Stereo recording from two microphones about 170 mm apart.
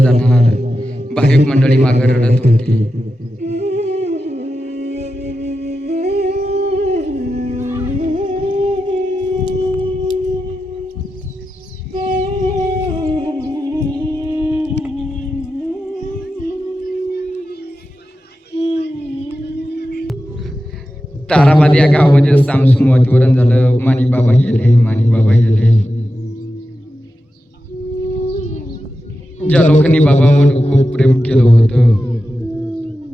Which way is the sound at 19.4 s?
80° left.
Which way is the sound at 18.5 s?
35° left (ahead or behind).